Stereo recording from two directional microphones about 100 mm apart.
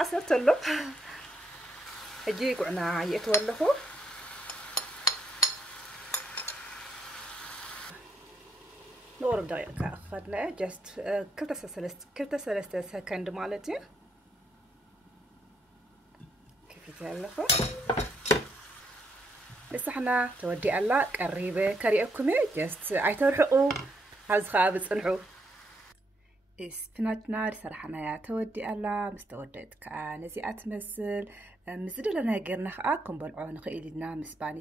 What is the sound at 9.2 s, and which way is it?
Speech, 10° right (ahead or behind).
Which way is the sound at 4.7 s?
35° left (ahead or behind).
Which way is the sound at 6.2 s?
10° left (ahead or behind).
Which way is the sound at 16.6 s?
5° right (ahead or behind).